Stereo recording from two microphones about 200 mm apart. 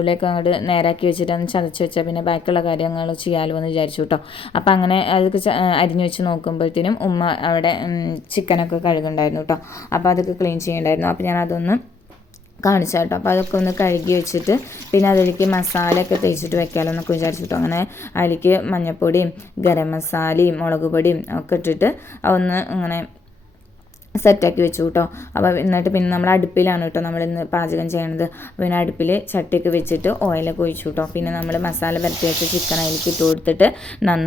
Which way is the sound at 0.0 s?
25° left (ahead or behind).